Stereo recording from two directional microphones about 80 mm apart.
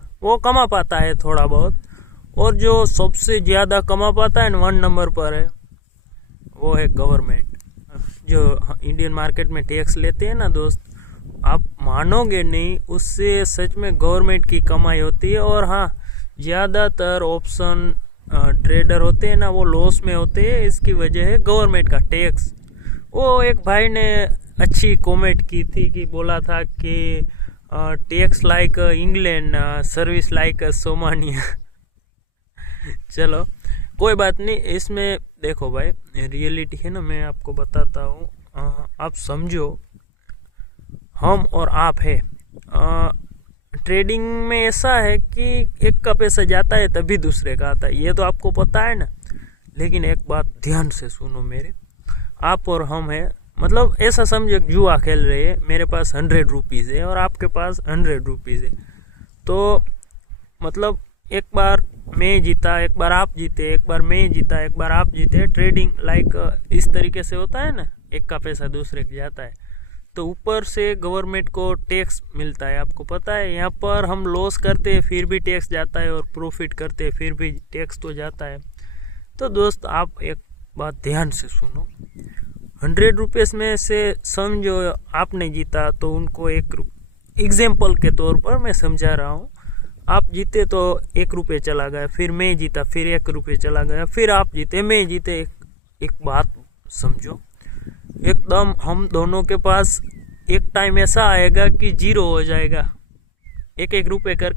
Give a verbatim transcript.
वो कमा पाता है थोड़ा बहुत। और जो सबसे ज़्यादा कमा पाता है वन नंबर पर है वो है गवर्नमेंट, जो इंडियन मार्केट में टैक्स लेते हैं ना दोस्त, आप मानोगे नहीं, उससे सच में गवर्नमेंट की कमाई होती है। और हाँ, ज़्यादातर ऑप्शन ट्रेडर होते हैं ना वो लॉस में होते हैं, इसकी वजह है गवर्नमेंट का टैक्स। वो एक भाई ने अच्छी कमेंट की थी कि बोला था कि tax like England, service like सोमानिया। चलो कोई बात नहीं, इसमें देखो भाई रियलिटी है ना, मैं आपको बताता हूँ, आप समझो हम और आप है। ट्रेडिंग में ऐसा है कि एक का पैसा जाता है तभी दूसरे का आता है, ये तो आपको पता है ना। लेकिन एक बात ध्यान से सुनो मेरे, आप और हम है, मतलब ऐसा समझो जुआ खेल रहे हैं, मेरे पास हंड्रेड रुपीज़ है और आपके पास हंड्रेड रुपीज़ है। तो मतलब एक बार मैं जीता, एक बार आप जीते, एक बार मैं जीता, एक बार आप जीते। ट्रेडिंग लाइक इस तरीके से होता है ना, एक का पैसा दूसरे के जाता है। तो ऊपर से गवर्नमेंट को टैक्स मिलता है, आपको पता है। यहाँ पर हम लॉस करते हैं फिर भी टैक्स जाता है, और प्रॉफिट करते हैं फिर भी टैक्स तो जाता है। तो दोस्त आप एक बात ध्यान से सुनो, हंड्रेड रुपीज़ में से समझो आपने जीता, तो उनको एक एग्जाम्पल के तौर पर मैं समझा रहा हूँ, आप जीते तो एक रुपये चला गया, फिर मैं जीता फिर एक रुपये चला गया, फिर आप जीते मैं जीते। एक, एक बात समझो, एकदम हम दोनों के पास एक टाइम ऐसा आएगा कि जीरो हो जाएगा, एक एक रुपये कर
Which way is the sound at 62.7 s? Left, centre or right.
Left.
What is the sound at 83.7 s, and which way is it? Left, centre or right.
Speech, left.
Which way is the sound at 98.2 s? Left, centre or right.
Left.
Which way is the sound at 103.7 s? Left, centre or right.
Left.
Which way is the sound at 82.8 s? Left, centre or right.
Left.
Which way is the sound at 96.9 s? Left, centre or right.
Left.